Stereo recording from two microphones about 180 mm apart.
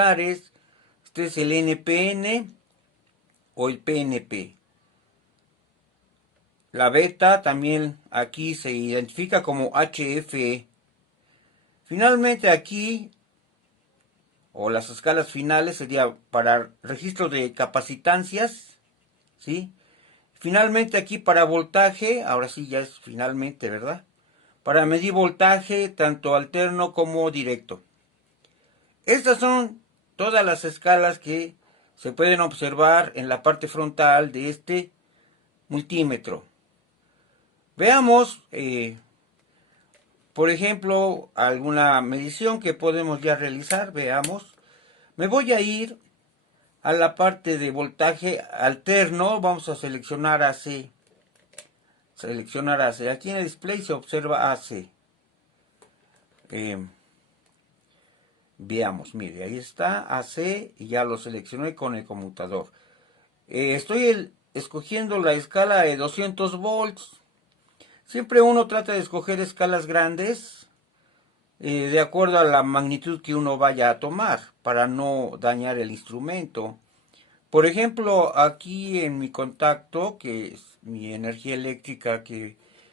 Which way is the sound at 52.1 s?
30° right (ahead or behind).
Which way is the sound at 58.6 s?
25° right (ahead or behind).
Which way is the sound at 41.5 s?
30° right (ahead or behind).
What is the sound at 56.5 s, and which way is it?
Speech, 30° right (ahead or behind).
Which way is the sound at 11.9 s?
30° right (ahead or behind).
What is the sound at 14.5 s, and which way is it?
Speech, 30° right (ahead or behind).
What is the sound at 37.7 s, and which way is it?
Speech, 30° right (ahead or behind).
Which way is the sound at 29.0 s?
35° right (ahead or behind).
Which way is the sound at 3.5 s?
30° right (ahead or behind).